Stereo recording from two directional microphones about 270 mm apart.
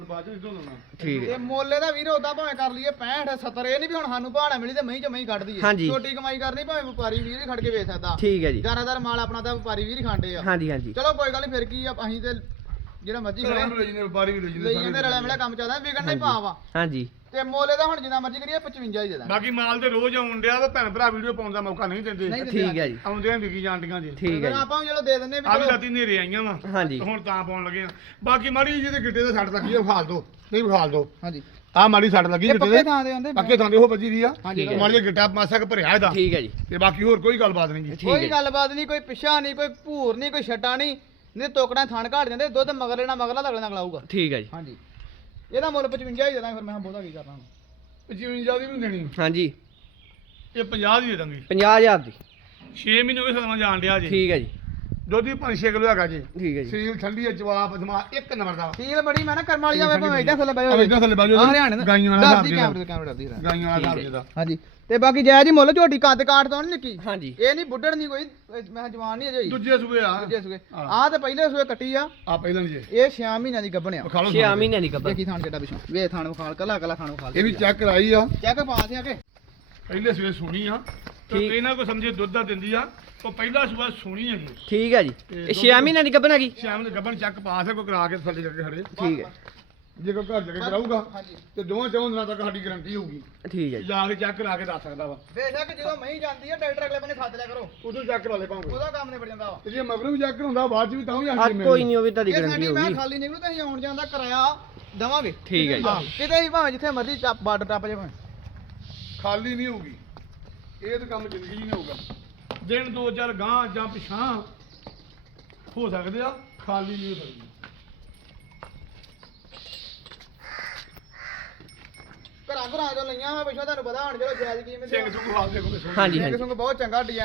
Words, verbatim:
ਠੀਕ ਹੈ। ਮੋਲੇ ਦਾ ਵੀਰ ਉਦਾਂ ਭਾਵੇਂ ਕਰ ਲਈਏ ਪੈਂਹਠ ਸੱਤਰ, ਇਹ ਨਹੀਂ ਵੀ ਹੁਣ ਸਾਨੂੰ ਭਾਣਾ ਮਿਲੀ ਤੇ ਮਹੀਂ ਚ ਮਹੀਂ ਕੱਢ ਦਈਏ। ਛੋਟੀ ਕਮਾਈ ਕਰਨੀ ਭਾਵੇਂ ਵਪਾਰੀ ਵੀਰ ਹੀ ਖੜ ਕੇ ਵੇਚ ਸਕਦਾ। ਠੀਕ ਹੈ ਜੀ। ਜ਼ਿਆਦਾਤਰ ਮਾਲ ਆਪਣਾ ਤਾਂ ਵਪਾਰੀ ਵੀਰ ਹੀ ਖਾਂਦੇ ਆ। ਹਾਂਜੀ ਹਾਂਜੀ ਚਲੋ ਕੋਈ ਗੱਲ ਨਹੀਂ, ਫਿਰ ਕੀ ਆ ਅਸੀਂ ਤੇ ਜਿਹੜਾ ਮਰਜੀ ਵਪਾਰੀ ਵੀ ਲਈ ਜਾਂਦੇ, ਰਲਿਆ ਮਿਲਿਆ ਕੰਮ ਚੱਲਦਾ, ਵਿਕਣ ਹੀ ਭਾਵ ਆ। ਹਾਂਜੀ ਤੇ ਮੋਲੇ ਦਾ ਹੁਣ ਜਿੰਨਾ ਮਰਜੀ ਕਰੀਏ ਪਚਵੰਜਾ ਹੀ ਦੇ ਦਾਂ। ਬਾਕੀ ਮਾਲ ਤੇ ਰੋਜ਼ ਆਉਣ ਡਿਆ, ਭੈਣ ਭਰਾ ਵੀਡੀਓ ਪਾਉਣ ਦਾ ਮੌਕਾ ਨਹੀਂ ਦਿੰਦੇ। ਠੀਕ ਹੈ ਜੀ। ਆਉਂਦੇ ਆਂ ਵਿਕੀ ਜਾਂਦੀਆਂ ਜੀ। ਠੀਕ ਹੈ। ਆਪਾਂ ਚਲੋ ਦੇ ਦਿੰਦੇ ਵੀ ਆ ਵੀ ਰਾਤੀ ਨੇਰੇ ਆਈਆਂ ਵਾ। ਹਾਂਜੀ ਹੁਣ ਤਾਂ ਪਾਉਣ ਲੱਗੇ ਆ। ਬਾਕੀ ਮਾੜੀ ਜਿਹੀ ਤੇ ਗਿੱਟੇ ਤੇ ਸੱਟ ਲੱਗੀ ਆ, ਵਿਖਾਲ ਦੋ ਨਹੀਂ ਵਿਖਾਲ ਦੋ। ਹਾਂਜੀ ਆ ਮਾੜੀ ਸੱਟ ਲੱਗੀ ਗਿੱਟੇ ਤੇ, ਪੱਕੇ ਥਾਂ ਦੇ ਉਹ ਵੱਜੀ ਦੀ ਆ। ਮਾੜੀ ਜਿਹੀ ਗਿੱਟਾ ਮਾਸਾ ਕ ਭਰਿਆ ਇਹਦਾ। ਠੀਕ ਹੈ ਜੀ। ਤੇ ਬਾਕੀ ਹੋਰ ਕੋਈ ਗੱਲਬਾਤ ਨਹੀਂ ਜੀ। ਕੋਈ ਗੱਲਬਾਤ ਨਹੀਂ, ਕੋਈ ਪਿੱਛਾ ਨਹੀਂ, ਕੋਈ ਭੂਰ ਨਹੀਂ, ਕੋਈ ਛੱਟਾ ਨਹੀਂ, ਨਹੀਂ ਤੋਕੜਾਂ ਥਣ ਘਾਟ ਜਾਂਦੇ, ਦੁੱਧ ਮਗਰ ਲੈਣਾ ਮਗਰਲਾ ਤਗੜਾ ਨਗਲਾਊਗਾ। ਠੀਕ ਹੈ ਜੀ। ਹਾਂਜੀ ਇਹਦਾ ਮੁੱਲ ਪਚਵੰਜਾ ਹੀ ਦੇਣਾ। ਫਿਰ ਮੈਂ ਬਹੁਤਾ ਕੀ ਕਰਨਾ, ਪਚਵੰਜਾ ਦੀ ਵੀ ਦੇਣੀ। ਹਾਂਜੀ ਇਹ ਪੰਜਾਹ ਦੀ ਦੇ ਦਾਂਗੇ। ਪੰਜਾਹ ਹਜ਼ਾਰ ਦੀ। ਛੇ ਮਹੀਨੇ ਹੋਏ ਸਮਾਂ ਜਾਣ ਡਿਆ ਜੀ। ਠੀਕ ਹੈ ਜੀ। ਦੁੱਧ ਵੀ ਪੰਜ ਛੇ ਕਿਲੋ ਹੈਗਾ ਜੀ। ਠੀਕ ਹੈ ਜੀ। ਸੀਲ ਠੰਡੀ ਹੈ, ਜਵਾਬ ਜਮਾ ਇੱਕ ਨੰਬਰ ਦਾ। ਸੀਲ ਬੜੀ ਮੈਂ ਨਾ ਕਰਮ ਵਾਲੀ ਆਵੇ ਭਾਵੇਂ ਇਦਾਂ ਥੱਲੇ ਬੈਜੋ, ਇਦਾਂ ਥੱਲੇ ਬੈਜੋ। ਹਰਿਆਣੇ ਦਾ ਗਾਈਆਂ ਵਾਲਾ ਹਿਸਾਬ ਕੈਮਰੇ ਕੈਮਰੇ ਡਰਦੀ ਹੈ, ਗਾਈਆਂ ਵਾਲਾ ਹਿਸਾਬ ਦਾ। ਹਾਂਜੀ ਤੇ ਬਾਕੀ ਜੈ ਜੀ ਮੁੱਲ ਝੋਟੀ ਕੱਦ ਕਾਟ ਤੋਂ ਨਹੀਂ ਨਿੱਕੀ। ਹਾਂਜੀ ਇਹ ਨਹੀਂ ਬੁੱਢੜ ਨਹੀਂ ਕੋਈ, ਮੈਂ ਜਵਾਨ ਨਹੀਂ ਅਜੇ। ਦੂਜੇ ਸੂਏ ਆ। ਦੂਜੇ ਸੂਏ ਆ ਤੇ ਪਹਿਲੇ ਸੂਏ ਕੱਟੀ ਆ। ਆ ਪਹਿਲਾਂ ਜੀ ਇਹ ਛੇ ਮਹੀਨਿਆਂ ਦੀ ਗੱਭਣ ਆ। ਛੇ ਮਹੀਨਿਆਂ ਦੀ ਗੱਭਣ। ਦੇਖੀ ਥਾਣ ਕਿੱਡਾ ਪਿਛੋਂ ਵੇ ਥਾਣ ਵਿਖਾਲ, ਕੱਲਾ ਕੱਲਾ ਥਾਣ ਵਿਖਾਲ। ਇਹ ਵੀ ਚੈੱਕ ਕਰਾਈ ਆ, ਚੈੱਕ ਪਾਸ ਆ ਕੇ ਪਹਿਲੇ ਸੂਏ ਸੋਹਣੀ ਆ ਤੇ ਇਹਨਾਂ ਕੋ ਸਮਝੇ ਦੁੱਧ ਦਾ ਦਿੰਦੀ ਆ। ਉਹ ਪਹਿਲਾ ਸੂਆ ਸੋਹਣੀ ਹੈ ਜੀ। ਠੀਕ ਹੈ ਜੀ। ਇਹ ਛੇ ਮਹੀਨਿਆਂ ਦੀ ਗੱਭਣ ਹੈਗੀ। ਛੇ ਮਹੀਨੇ ਦੀ ਗੱਭਣ ਚੈੱਕ ਪਾਸ ਹੈ, ਕੋਈ ਕਰਾ ਕੇ ਥੱਲੇ ਕਰਕੇ ਖੜੇ। ਠੀਕ ਹੈ। ਜੇ ਕੋਈ ਘਰ ਜਾ ਕੇ ਕਰਾਊਗਾ ਤੇ ਦੋਵਾਂ ਚੌਂ ਦਿਨਾਂ ਤੱਕ ਸਾਡੀ ਗਾਰੰਟੀ ਹੋਊਗੀ। ਠੀਕ ਹੈ। ਜਾ ਕੇ ਚੈੱਕ ਕਰਾ ਕੇ ਦੱਸ ਸਕਦਾ ਵਾ। ਬੇਸ਼ੱਕ ਜਦੋਂ ਮਹੀਂ ਜਾਂਦੀ ਹੈ ਡਾਕਟਰ ਅਗਲੇ ਬੰਨੇ ਖੱਤ ਲਿਆ ਕਰੋ, ਉਦੋਂ ਚੈੱਕ ਕਰਾ ਲੈ ਭਾਵੇਂ, ਉਹਦਾ ਕੰਮ ਨਿਬੜ ਜਾਂਦਾ ਵਾ। ਤੇ ਜੇ ਮਗਰੋਂ ਵੀ ਚੈੱਕ ਕਰਾਉਂਦਾ ਬਾਅਦ ਚ ਵੀ ਤਾਂ ਵੀ ਆਖੀ ਕੋਈ ਨਹੀਂ, ਉਹ ਵੀ ਤੁਹਾਡੀ ਗਾਰੰਟੀ ਹੋਊਗੀ। ਮੈਂ ਖਾਲੀ ਨਿਕਲੂ ਤੇ ਅਸੀਂ ਆਉਣ ਜਾਣ ਦਾ ਕਿਰਾਇਆ ਦੇਵਾਂਗੇ। ਠੀਕ ਹੈ ਜੀ। ਕਿਤੇ ਵੀ ਭਾਵੇਂ ਜਿੱਥੇ ਮਰਜ਼ੀ ਬਾਰਡਰ ਟੱਪ ਜੇ, ਭਾਵੇਂ ਖਾਲੀ ਨਹੀਂ ਹੋਊਗੀ। ਇਹ ਤਾਂ ਕੰਮ ਜ਼ਿੰਦਗੀ ਨਹੀਂ ਹੋਊਗਾ। ਦਿਨ ਦੋ ਚਾਰ ਗਾਂ ਜਾਂ ਪਿਛਾਂ ਹੋ ਸਕਦੇ ਆ, ਖਾਲੀ ਨਹੀਂ ਹੋ ਸਕਦੀ। ਘਰਾਂ ਘਰਾਂ ਚੋਂ ਲਈਆਂ ਵਾ ਪਿਛੋਂ, ਤੁਹਾਨੂੰ ਪਤਾ ਹਣ ਜਦੋਂ ਜਾਇਜ਼ ਕੀਮਤ। ਸਿੰਘ ਸੁੰਘ ਹਾਲ ਦੇ ਕੋਲ। ਹਾਂਜੀ ਸਿੰਘ ਸੁੰਘ ਬਹੁਤ ਚੰਗਾ ਡਿਜ਼ਾਈਨ।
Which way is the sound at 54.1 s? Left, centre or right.
Centre.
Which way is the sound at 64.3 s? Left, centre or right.
Left.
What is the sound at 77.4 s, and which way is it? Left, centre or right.
Speech, right.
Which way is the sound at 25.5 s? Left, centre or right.
Right.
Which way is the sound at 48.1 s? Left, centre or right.
Right.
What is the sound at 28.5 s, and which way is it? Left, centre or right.
A man's voice, right.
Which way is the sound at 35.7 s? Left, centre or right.
Right.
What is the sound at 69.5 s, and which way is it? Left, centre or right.
A man's voice, right.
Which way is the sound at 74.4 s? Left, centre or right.
Centre.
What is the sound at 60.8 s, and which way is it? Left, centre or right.
Speech, right.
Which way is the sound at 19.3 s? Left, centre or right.
Right.